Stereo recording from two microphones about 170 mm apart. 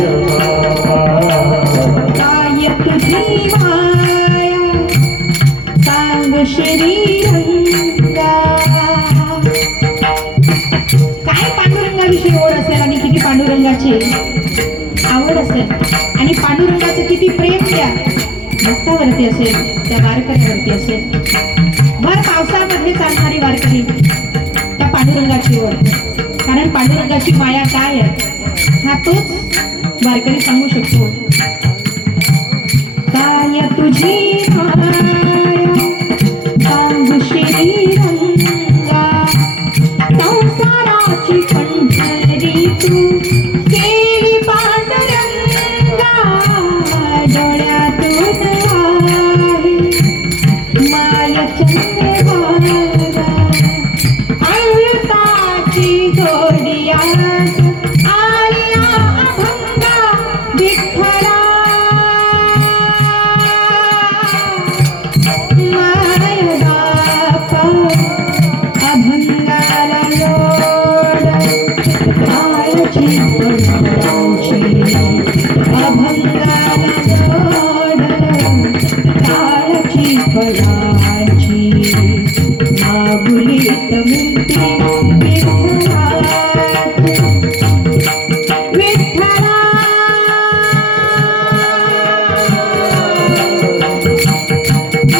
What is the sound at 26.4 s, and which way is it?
Music, 30° left (ahead or behind).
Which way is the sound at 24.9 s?
35° left (ahead or behind).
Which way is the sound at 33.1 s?
35° left (ahead or behind).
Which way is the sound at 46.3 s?
35° left (ahead or behind).